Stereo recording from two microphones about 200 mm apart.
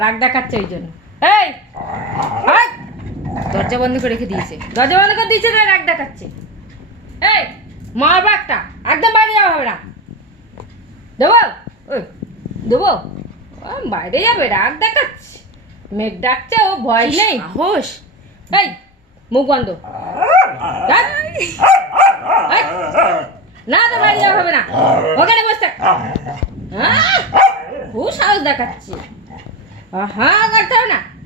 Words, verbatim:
রাগ দেখাচ্ছে ওই জন্য। এই দরজা বন্ধ করে রেখে দিয়েছে, দরজা বন্ধ করে দিয়েছে না, রাগ দেখাচ্ছে। এই মারবো একটা, একদম বাইরে যাওয়া হবে না। দেবো ওই দেবো, বাইরে যাবে, রাগ দেখাচ্ছে। মেঘ ডাকছে, ও ভয় নেই, হোস। এই মুখ বন্ধ, না তো বাইরে যাওয়া হবে না, ওখানে বসে থাক। হ্যাঁ খুব সাহস দেখাচ্ছে, হ্যাঁ করতে হবে না।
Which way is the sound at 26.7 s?
20° left (ahead or behind).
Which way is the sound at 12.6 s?
20° left (ahead or behind).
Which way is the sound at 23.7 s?
25° left (ahead or behind).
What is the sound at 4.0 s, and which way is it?
A woman's voice, centre (ahead or behind).